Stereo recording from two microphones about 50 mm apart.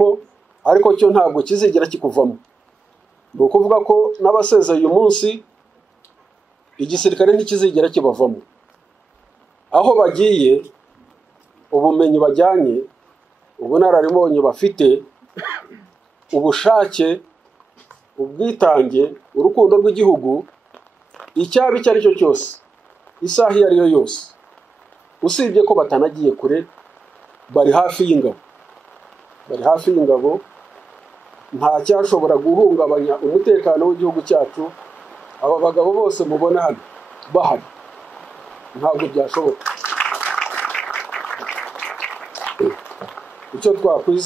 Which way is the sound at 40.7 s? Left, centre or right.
Centre.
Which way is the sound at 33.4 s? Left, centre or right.
Centre.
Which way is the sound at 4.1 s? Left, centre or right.
Centre.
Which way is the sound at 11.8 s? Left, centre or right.
Centre.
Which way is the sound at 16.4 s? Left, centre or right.
Centre.